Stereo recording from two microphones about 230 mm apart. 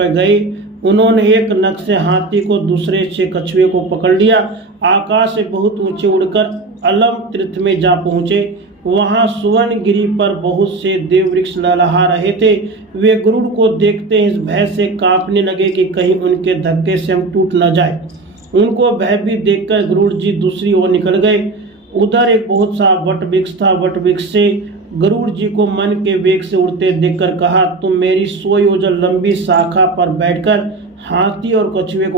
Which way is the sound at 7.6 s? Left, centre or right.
Right.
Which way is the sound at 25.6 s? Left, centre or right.
Right.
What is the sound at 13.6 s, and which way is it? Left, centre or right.
A man's voice, right.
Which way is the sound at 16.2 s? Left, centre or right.
Right.